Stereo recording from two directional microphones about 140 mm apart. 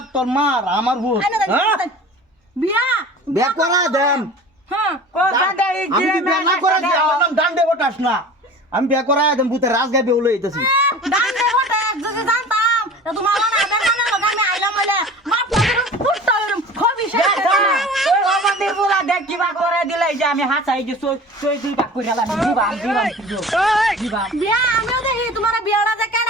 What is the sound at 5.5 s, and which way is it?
Speech, 10° left (ahead or behind).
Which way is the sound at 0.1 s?
5° right (ahead or behind).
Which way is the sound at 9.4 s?
20° right (ahead or behind).